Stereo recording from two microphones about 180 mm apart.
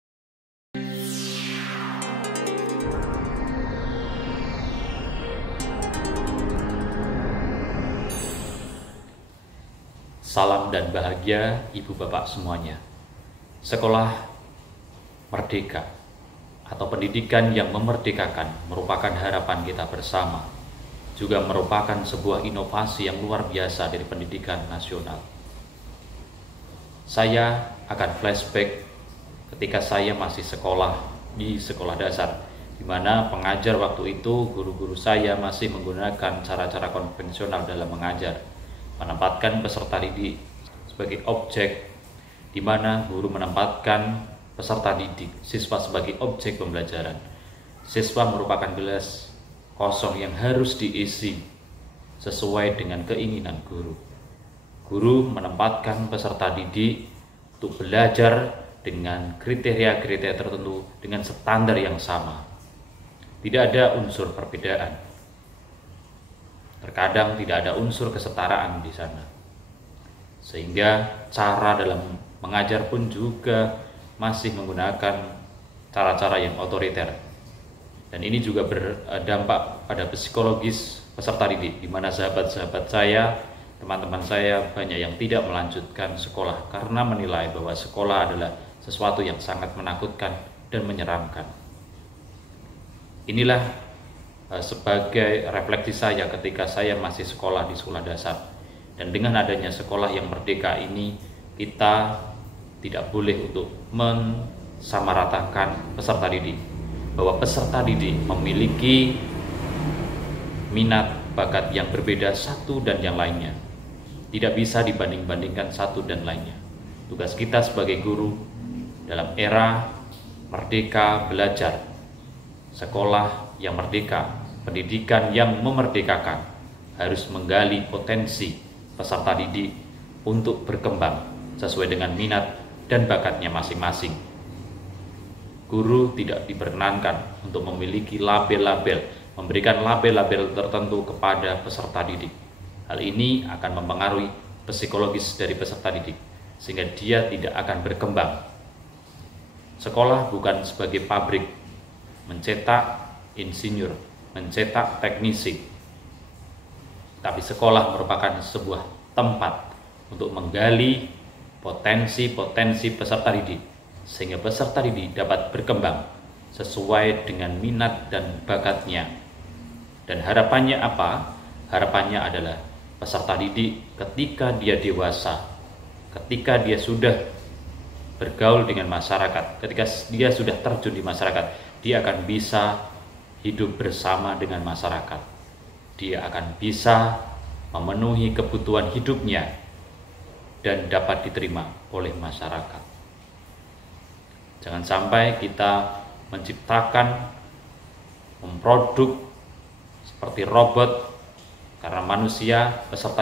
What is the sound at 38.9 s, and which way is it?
A man's voice, centre (ahead or behind).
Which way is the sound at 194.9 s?
Centre (ahead or behind).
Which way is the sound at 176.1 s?
Centre (ahead or behind).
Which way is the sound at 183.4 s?
Centre (ahead or behind).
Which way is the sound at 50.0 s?
Centre (ahead or behind).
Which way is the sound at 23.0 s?
Centre (ahead or behind).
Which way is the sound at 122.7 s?
Centre (ahead or behind).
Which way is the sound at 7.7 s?
15° left (ahead or behind).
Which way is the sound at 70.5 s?
Centre (ahead or behind).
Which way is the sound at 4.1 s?
Centre (ahead or behind).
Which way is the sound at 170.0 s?
Centre (ahead or behind).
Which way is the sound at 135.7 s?
Centre (ahead or behind).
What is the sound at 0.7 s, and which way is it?
Music, 55° left (ahead or behind).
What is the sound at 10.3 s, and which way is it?
Speech, centre (ahead or behind).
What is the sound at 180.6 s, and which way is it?
A man's voice, centre (ahead or behind).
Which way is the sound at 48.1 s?
Centre (ahead or behind).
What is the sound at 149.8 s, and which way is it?
A man's voice, centre (ahead or behind).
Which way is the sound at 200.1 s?
Centre (ahead or behind).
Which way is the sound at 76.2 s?
Centre (ahead or behind).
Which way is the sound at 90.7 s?
Centre (ahead or behind).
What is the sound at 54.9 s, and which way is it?
A man's voice, centre (ahead or behind).